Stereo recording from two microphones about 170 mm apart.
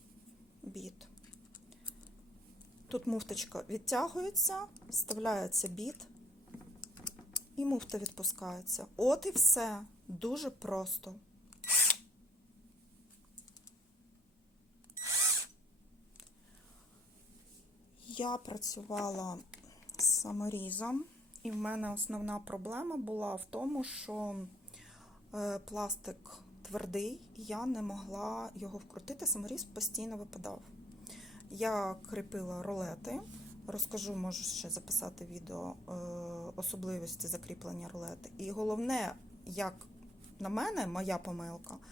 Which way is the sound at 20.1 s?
20° left (ahead or behind).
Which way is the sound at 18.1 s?
25° left (ahead or behind).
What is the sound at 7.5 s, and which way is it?
A woman's voice, 5° left (ahead or behind).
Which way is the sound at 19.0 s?
20° left (ahead or behind).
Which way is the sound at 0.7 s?
Centre (ahead or behind).